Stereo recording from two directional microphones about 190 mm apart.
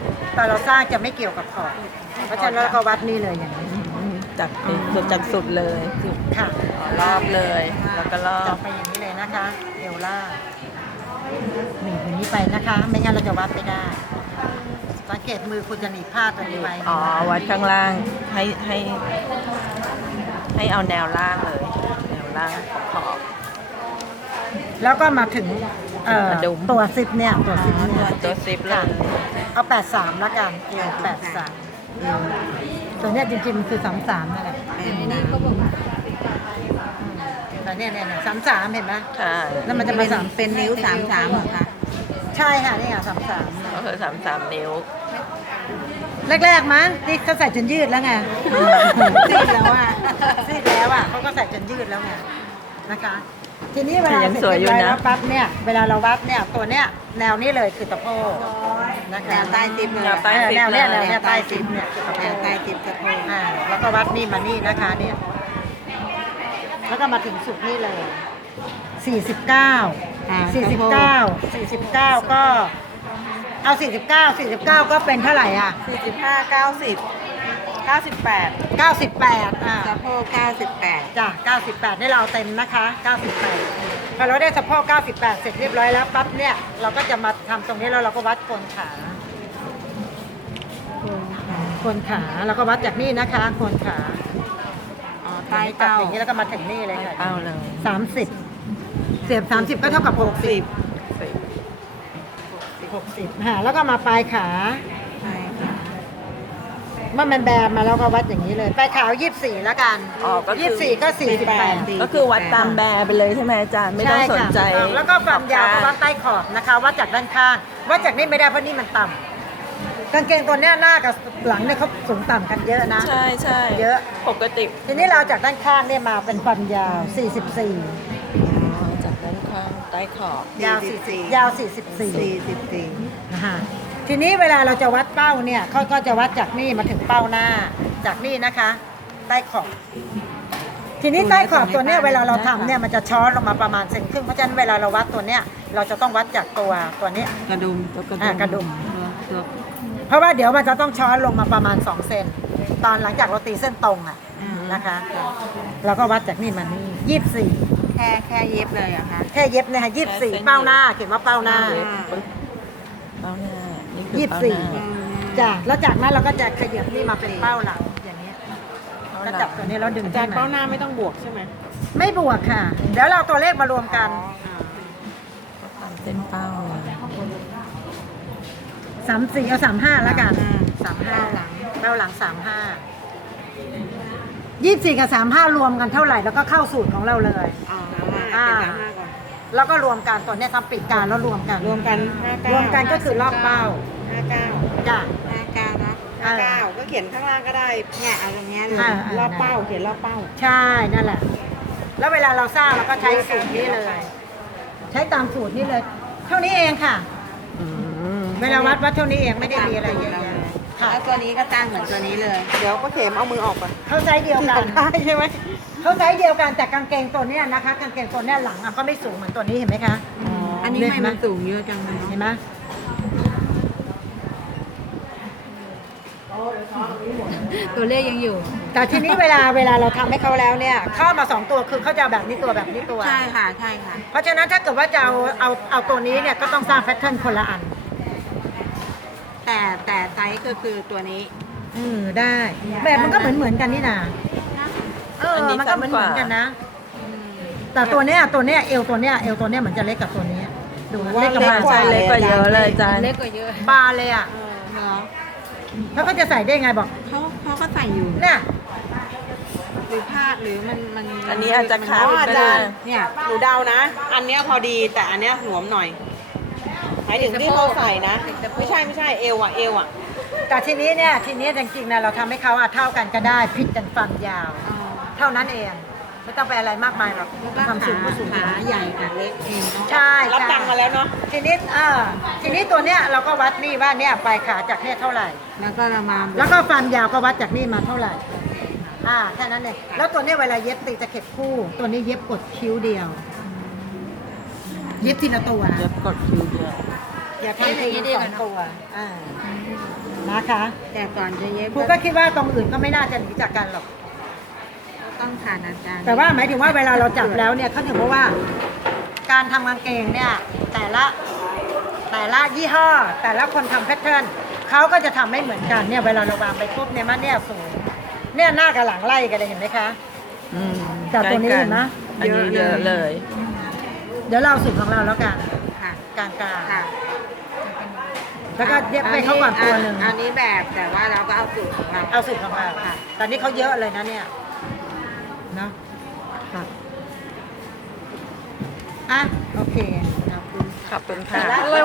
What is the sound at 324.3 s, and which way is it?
Speech, centre (ahead or behind).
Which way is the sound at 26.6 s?
10° right (ahead or behind).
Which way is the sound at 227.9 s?
45° left (ahead or behind).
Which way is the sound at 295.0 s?
55° left (ahead or behind).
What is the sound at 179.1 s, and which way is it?
Speech, 15° right (ahead or behind).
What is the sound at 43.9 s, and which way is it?
A woman's voice, centre (ahead or behind).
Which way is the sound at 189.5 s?
15° right (ahead or behind).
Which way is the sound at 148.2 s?
10° right (ahead or behind).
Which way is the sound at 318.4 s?
5° left (ahead or behind).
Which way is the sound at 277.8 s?
55° right (ahead or behind).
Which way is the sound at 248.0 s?
Centre (ahead or behind).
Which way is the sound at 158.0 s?
55° right (ahead or behind).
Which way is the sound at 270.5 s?
5° left (ahead or behind).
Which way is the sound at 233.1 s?
55° right (ahead or behind).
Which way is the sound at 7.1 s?
15° left (ahead or behind).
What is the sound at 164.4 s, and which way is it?
Speech, 15° right (ahead or behind).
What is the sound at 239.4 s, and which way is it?
Speech, 60° right (ahead or behind).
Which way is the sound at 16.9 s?
10° left (ahead or behind).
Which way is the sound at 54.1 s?
10° left (ahead or behind).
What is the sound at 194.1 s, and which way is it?
Speech, 40° right (ahead or behind).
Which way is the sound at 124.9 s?
15° right (ahead or behind).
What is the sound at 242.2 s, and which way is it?
Speech, 5° left (ahead or behind).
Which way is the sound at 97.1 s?
10° left (ahead or behind).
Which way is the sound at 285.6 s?
55° right (ahead or behind).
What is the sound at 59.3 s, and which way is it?
A woman's voice, 60° right (ahead or behind).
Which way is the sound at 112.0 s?
20° left (ahead or behind).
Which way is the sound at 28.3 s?
10° left (ahead or behind).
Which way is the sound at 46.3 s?
5° right (ahead or behind).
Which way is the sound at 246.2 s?
5° right (ahead or behind).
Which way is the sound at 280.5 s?
35° right (ahead or behind).